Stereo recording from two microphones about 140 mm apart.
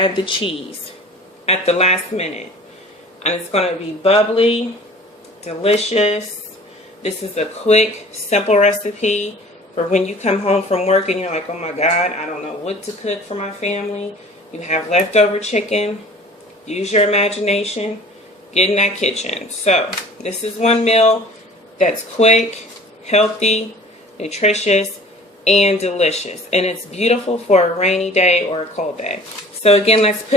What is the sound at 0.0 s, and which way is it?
A woman's voice, 40° left (ahead or behind).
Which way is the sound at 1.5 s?
50° left (ahead or behind).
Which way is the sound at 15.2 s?
50° left (ahead or behind).